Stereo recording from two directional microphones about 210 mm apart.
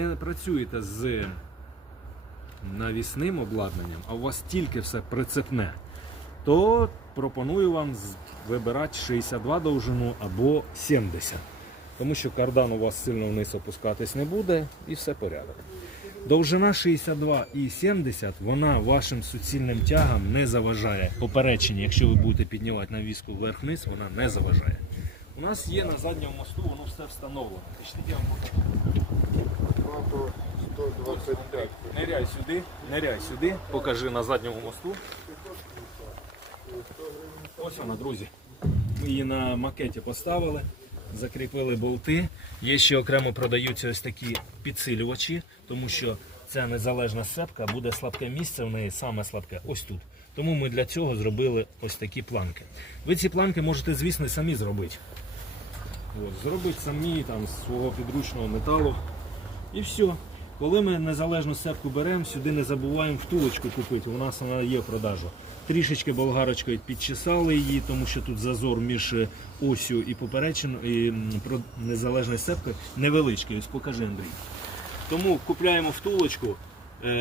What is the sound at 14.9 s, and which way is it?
Speech, 45° left (ahead or behind).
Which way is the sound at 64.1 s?
30° left (ahead or behind).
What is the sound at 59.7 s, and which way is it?
Speech, 30° left (ahead or behind).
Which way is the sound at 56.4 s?
50° left (ahead or behind).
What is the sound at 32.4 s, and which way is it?
Speech, 20° left (ahead or behind).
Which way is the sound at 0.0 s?
25° left (ahead or behind).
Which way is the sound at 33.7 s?
Centre (ahead or behind).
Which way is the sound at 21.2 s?
30° left (ahead or behind).